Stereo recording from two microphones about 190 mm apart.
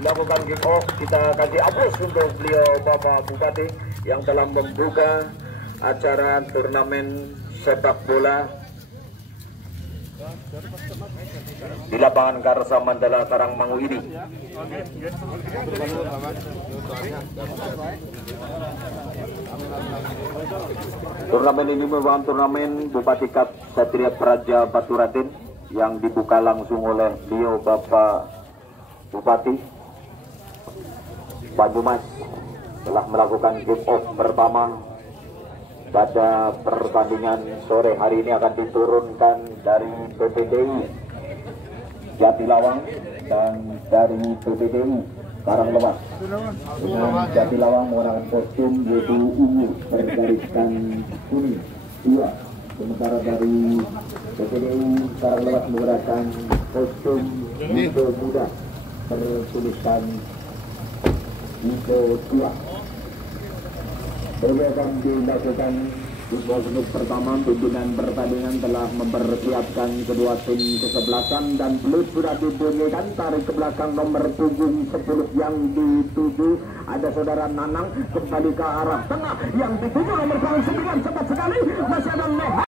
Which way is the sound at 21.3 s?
25° left (ahead or behind).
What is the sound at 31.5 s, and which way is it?
Speech, 20° right (ahead or behind).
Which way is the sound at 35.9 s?
25° right (ahead or behind).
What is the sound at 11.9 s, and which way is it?
A man's voice, 40° left (ahead or behind).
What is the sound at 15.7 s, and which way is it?
Speech, 5° left (ahead or behind).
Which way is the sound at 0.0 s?
30° left (ahead or behind).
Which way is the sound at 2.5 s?
55° left (ahead or behind).